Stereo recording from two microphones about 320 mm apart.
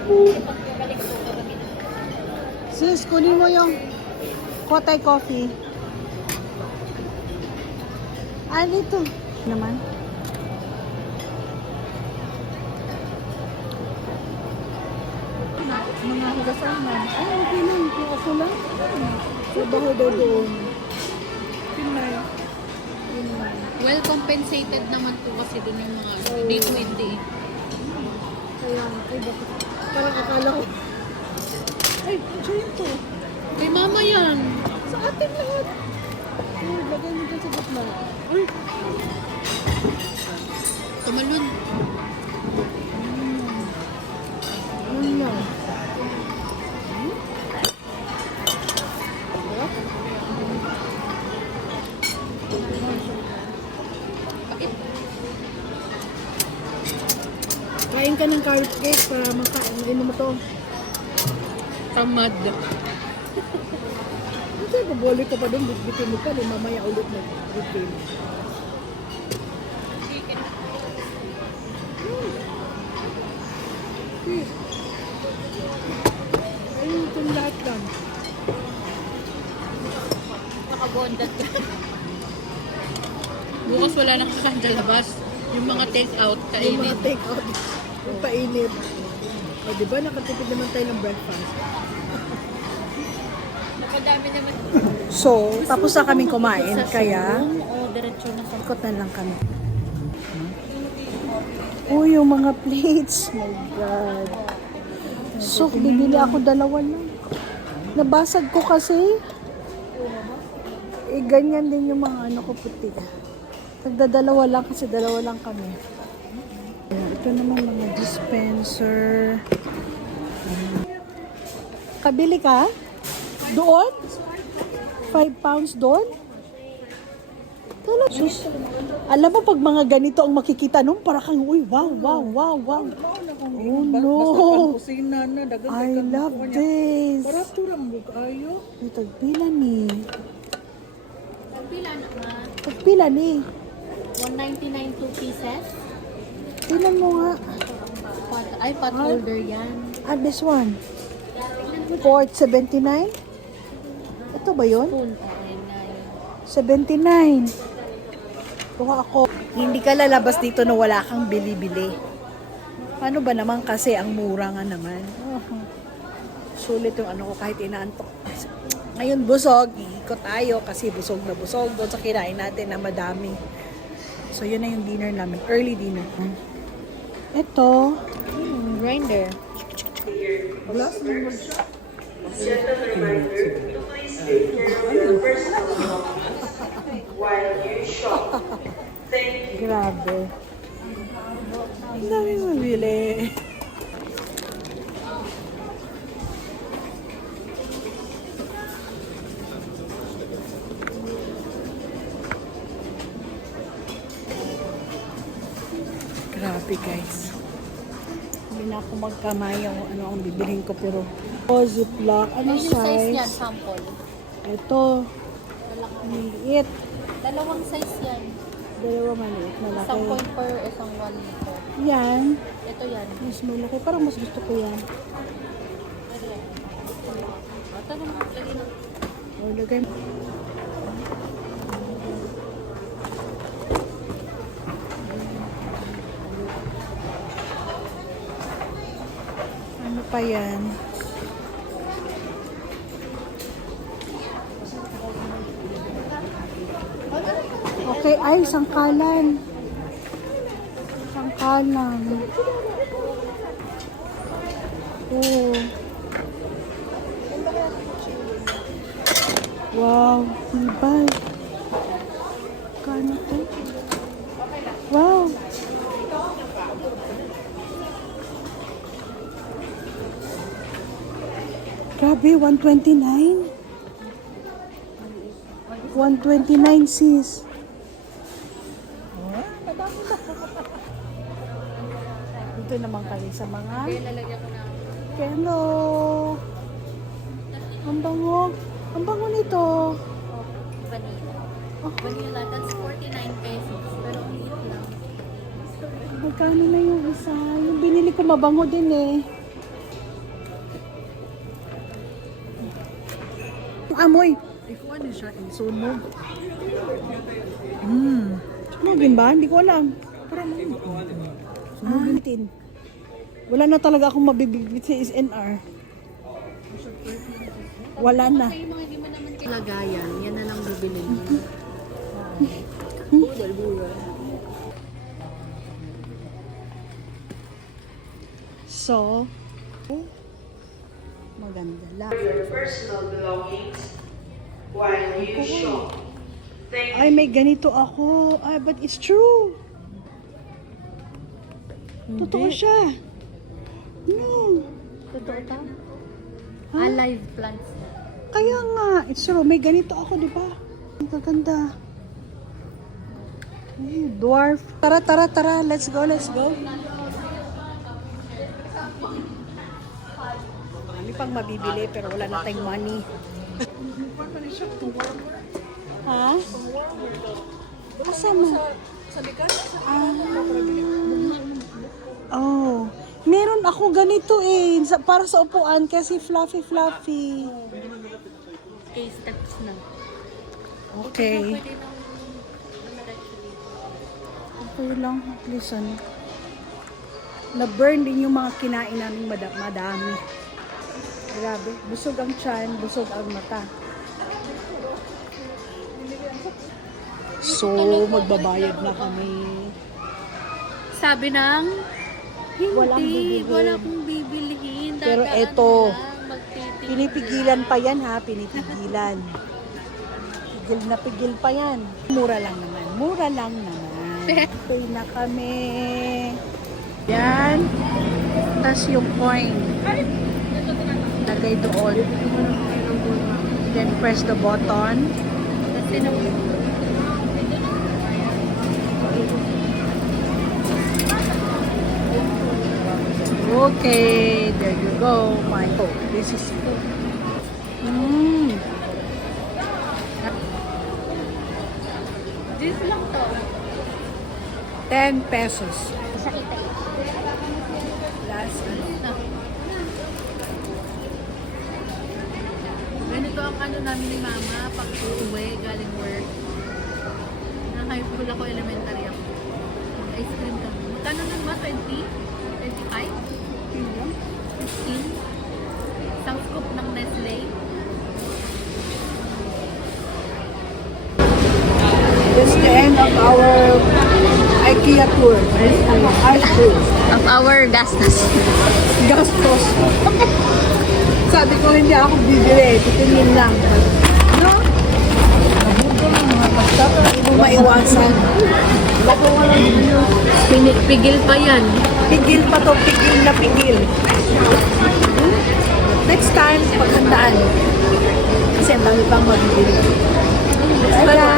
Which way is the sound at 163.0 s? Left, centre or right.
Centre.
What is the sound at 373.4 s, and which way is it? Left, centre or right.
A woman's voice, centre.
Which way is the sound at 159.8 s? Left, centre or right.
Centre.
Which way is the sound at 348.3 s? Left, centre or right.
Centre.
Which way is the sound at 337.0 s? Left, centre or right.
Right.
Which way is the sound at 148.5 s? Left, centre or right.
Centre.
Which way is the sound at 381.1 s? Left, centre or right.
Left.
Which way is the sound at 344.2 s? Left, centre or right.
Right.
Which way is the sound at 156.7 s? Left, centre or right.
Centre.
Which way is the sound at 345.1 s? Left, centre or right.
Left.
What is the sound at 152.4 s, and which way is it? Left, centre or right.
Speech, centre.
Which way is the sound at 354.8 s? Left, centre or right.
Centre.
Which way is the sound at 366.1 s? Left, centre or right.
Right.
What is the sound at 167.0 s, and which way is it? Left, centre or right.
A woman's voice, centre.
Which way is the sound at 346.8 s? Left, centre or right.
Left.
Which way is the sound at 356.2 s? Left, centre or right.
Right.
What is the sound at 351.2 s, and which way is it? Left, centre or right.
A child's voice, right.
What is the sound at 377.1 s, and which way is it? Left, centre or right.
A woman's voice, right.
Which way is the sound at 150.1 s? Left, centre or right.
Centre.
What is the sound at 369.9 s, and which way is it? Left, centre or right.
A woman's voice, right.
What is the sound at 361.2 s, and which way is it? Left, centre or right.
Speech, centre.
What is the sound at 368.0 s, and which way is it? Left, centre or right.
A woman's voice, right.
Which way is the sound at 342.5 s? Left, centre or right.
Right.